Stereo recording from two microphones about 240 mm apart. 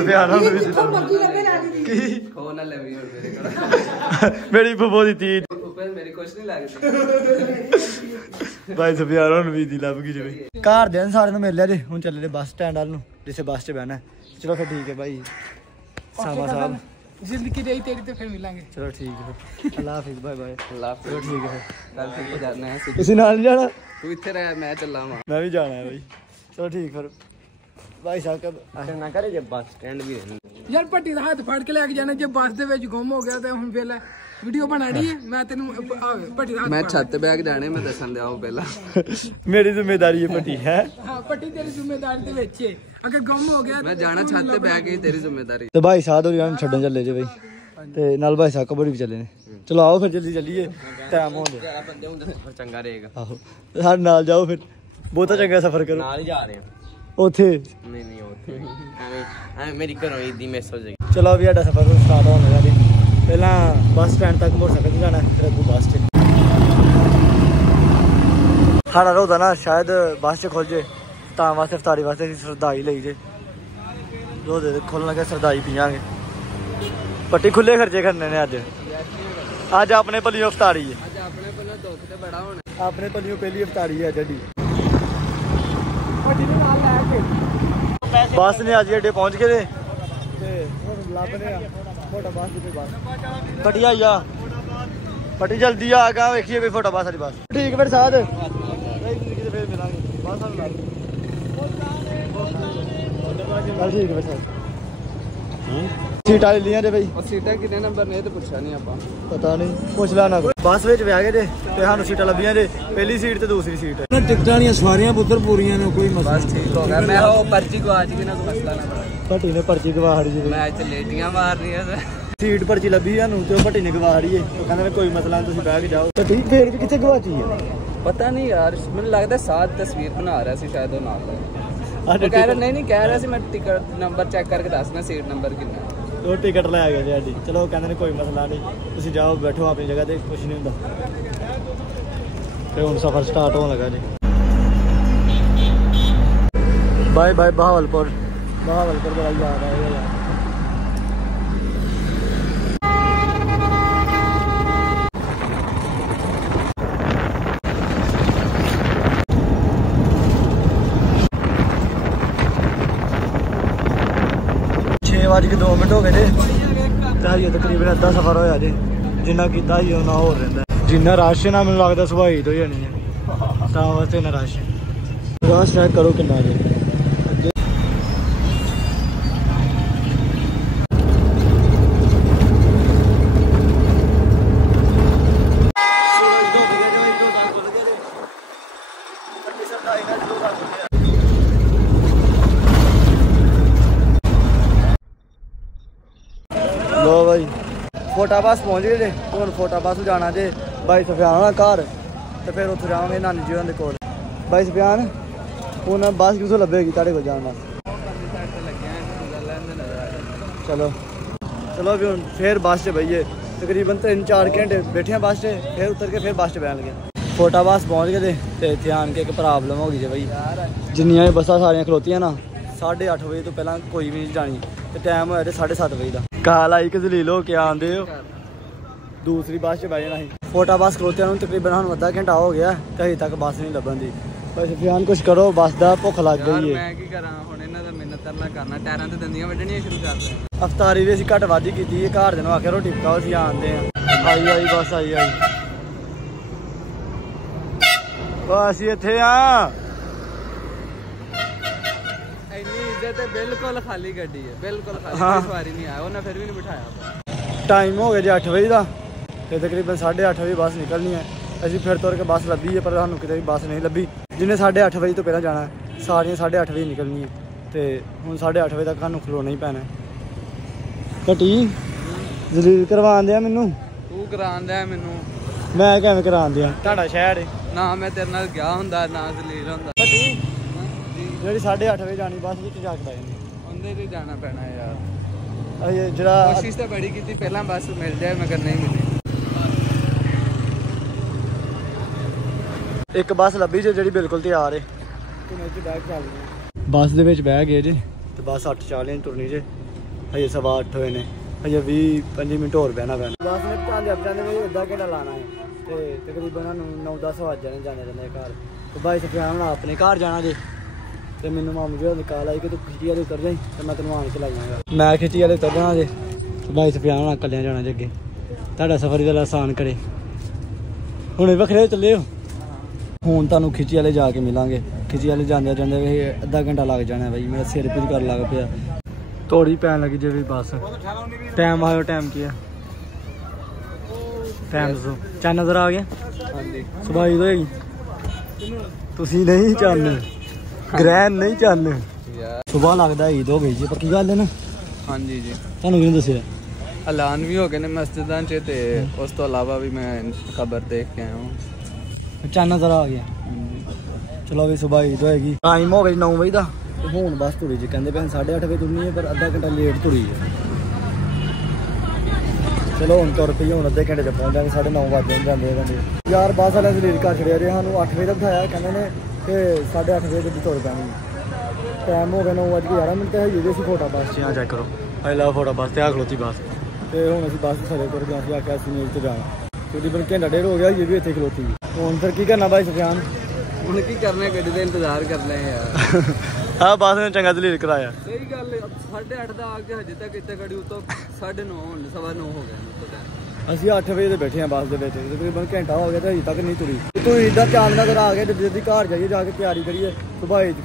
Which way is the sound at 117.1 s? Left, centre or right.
Centre.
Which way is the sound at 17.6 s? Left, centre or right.
Right.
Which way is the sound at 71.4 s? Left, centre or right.
Centre.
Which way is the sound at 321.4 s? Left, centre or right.
Centre.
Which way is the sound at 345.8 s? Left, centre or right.
Centre.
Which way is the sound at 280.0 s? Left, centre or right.
Centre.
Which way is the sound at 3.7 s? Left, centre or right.
Centre.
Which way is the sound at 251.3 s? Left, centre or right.
Centre.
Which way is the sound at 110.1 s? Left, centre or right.
Centre.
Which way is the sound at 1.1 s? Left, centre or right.
Right.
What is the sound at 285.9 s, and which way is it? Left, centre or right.
Speech, centre.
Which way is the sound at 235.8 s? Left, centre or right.
Centre.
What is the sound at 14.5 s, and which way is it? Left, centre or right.
Speech, centre.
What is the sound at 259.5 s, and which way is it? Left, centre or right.
Speech, centre.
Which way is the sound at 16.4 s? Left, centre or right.
Centre.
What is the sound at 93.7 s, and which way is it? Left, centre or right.
Speech, left.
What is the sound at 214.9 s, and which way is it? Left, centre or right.
Speech, centre.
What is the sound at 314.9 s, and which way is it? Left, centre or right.
Speech, centre.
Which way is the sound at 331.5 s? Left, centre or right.
Centre.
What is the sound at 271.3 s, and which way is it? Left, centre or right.
Vehicle, centre.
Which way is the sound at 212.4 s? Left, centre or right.
Centre.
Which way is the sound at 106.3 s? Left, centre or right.
Centre.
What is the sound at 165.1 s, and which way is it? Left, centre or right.
Speech, centre.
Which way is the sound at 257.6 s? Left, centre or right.
Centre.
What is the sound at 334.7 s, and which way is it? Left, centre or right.
Speech, centre.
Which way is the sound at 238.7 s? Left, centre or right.
Centre.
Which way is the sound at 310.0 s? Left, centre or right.
Left.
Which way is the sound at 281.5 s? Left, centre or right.
Centre.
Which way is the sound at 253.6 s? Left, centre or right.
Centre.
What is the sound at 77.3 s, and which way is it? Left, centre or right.
Speech, centre.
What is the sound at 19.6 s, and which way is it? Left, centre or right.
Speech, centre.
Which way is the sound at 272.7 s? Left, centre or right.
Centre.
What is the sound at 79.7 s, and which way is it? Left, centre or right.
Speech, centre.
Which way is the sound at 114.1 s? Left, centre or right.
Centre.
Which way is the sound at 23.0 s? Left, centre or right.
Centre.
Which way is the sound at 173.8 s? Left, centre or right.
Centre.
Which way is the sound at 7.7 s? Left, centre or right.
Centre.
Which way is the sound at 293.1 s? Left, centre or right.
Centre.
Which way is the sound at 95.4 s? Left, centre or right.
Centre.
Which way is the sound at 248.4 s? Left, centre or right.
Centre.